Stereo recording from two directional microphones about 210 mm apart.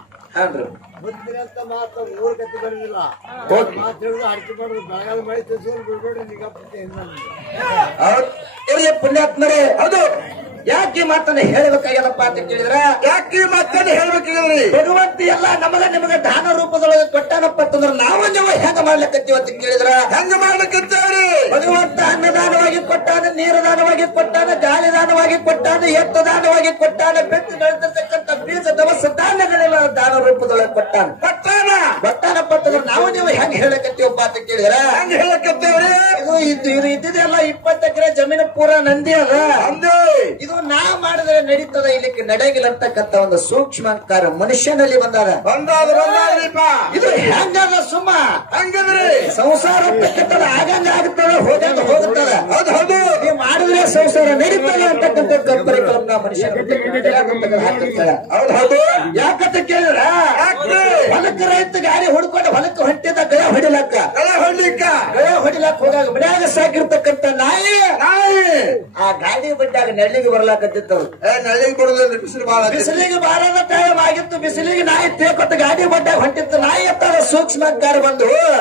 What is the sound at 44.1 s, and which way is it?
A man's voice, 50° left (ahead or behind).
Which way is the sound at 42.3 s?
50° left (ahead or behind).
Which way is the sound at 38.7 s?
50° left (ahead or behind).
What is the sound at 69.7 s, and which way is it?
A man's voice, 50° left (ahead or behind).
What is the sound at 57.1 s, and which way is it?
A man's voice, 50° left (ahead or behind).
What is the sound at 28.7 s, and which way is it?
A man's voice, 50° left (ahead or behind).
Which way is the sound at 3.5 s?
55° left (ahead or behind).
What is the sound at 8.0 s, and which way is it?
A man's voice, 50° left (ahead or behind).